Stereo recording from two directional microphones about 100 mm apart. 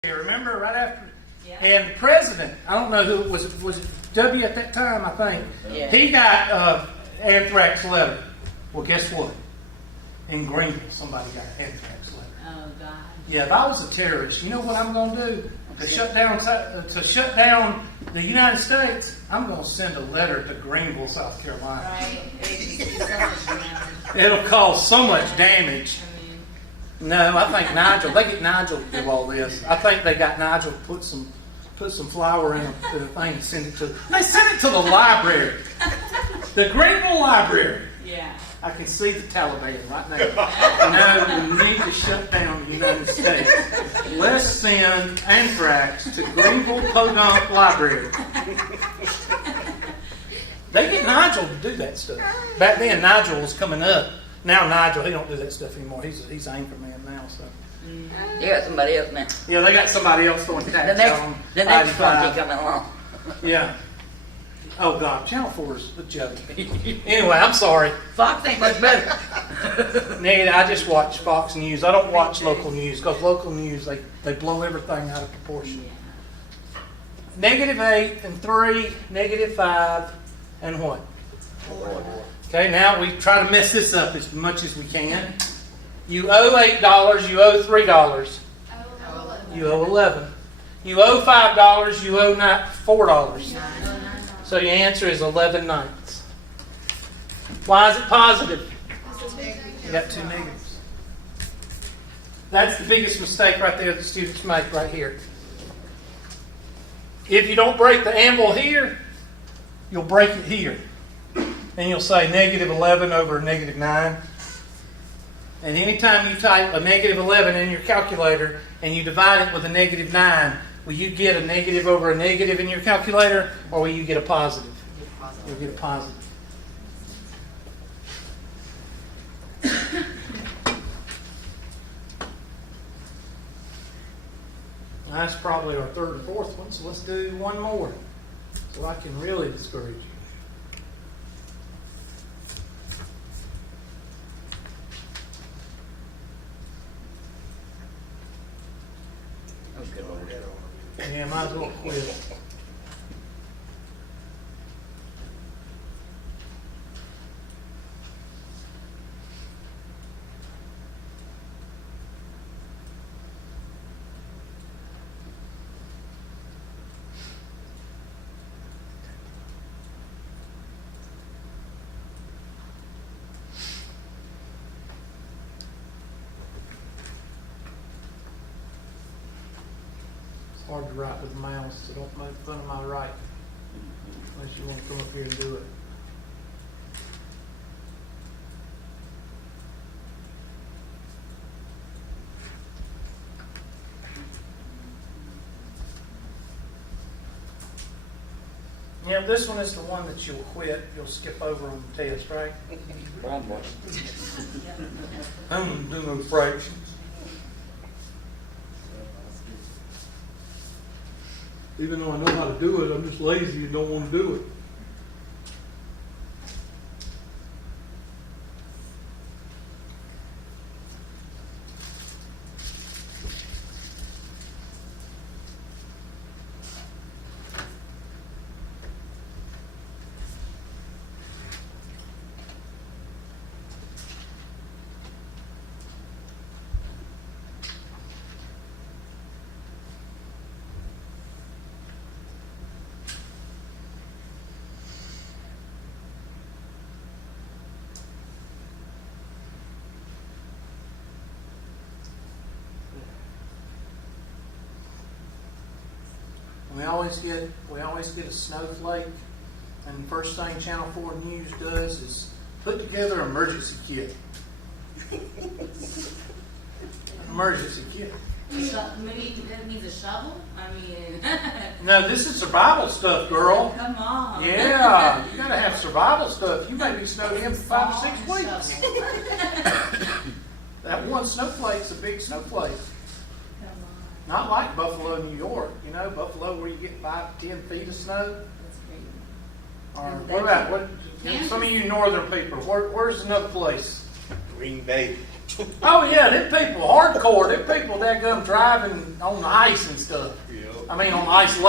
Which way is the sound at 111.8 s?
5° right (ahead or behind).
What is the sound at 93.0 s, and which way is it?
A man's voice, 15° right (ahead or behind).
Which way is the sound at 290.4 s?
35° left (ahead or behind).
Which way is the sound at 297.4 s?
40° left (ahead or behind).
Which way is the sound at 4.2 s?
45° left (ahead or behind).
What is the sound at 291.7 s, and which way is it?
Speech, 45° left (ahead or behind).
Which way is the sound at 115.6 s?
40° left (ahead or behind).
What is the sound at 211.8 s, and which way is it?
Speech, 45° left (ahead or behind).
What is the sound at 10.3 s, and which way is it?
A man's voice, 45° left (ahead or behind).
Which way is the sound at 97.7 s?
15° right (ahead or behind).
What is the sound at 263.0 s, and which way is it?
A man's voice, 45° left (ahead or behind).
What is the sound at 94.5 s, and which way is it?
A man's voice, 5° right (ahead or behind).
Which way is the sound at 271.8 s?
45° left (ahead or behind).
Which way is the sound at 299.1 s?
35° left (ahead or behind).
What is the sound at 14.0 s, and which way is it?
A man's voice, 40° left (ahead or behind).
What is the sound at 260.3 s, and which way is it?
A man's voice, 40° left (ahead or behind).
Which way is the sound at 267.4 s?
35° left (ahead or behind).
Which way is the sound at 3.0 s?
20° left (ahead or behind).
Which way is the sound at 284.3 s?
35° left (ahead or behind).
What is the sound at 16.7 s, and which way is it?
A man's voice, 35° left (ahead or behind).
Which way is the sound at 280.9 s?
30° left (ahead or behind).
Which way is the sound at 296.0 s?
45° left (ahead or behind).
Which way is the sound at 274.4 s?
45° left (ahead or behind).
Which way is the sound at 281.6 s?
35° left (ahead or behind).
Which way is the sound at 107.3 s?
10° right (ahead or behind).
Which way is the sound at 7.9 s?
35° left (ahead or behind).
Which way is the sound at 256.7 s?
40° left (ahead or behind).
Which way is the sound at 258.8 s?
35° left (ahead or behind).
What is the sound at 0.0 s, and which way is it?
A man's voice, 35° left (ahead or behind).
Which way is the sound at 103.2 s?
40° left (ahead or behind).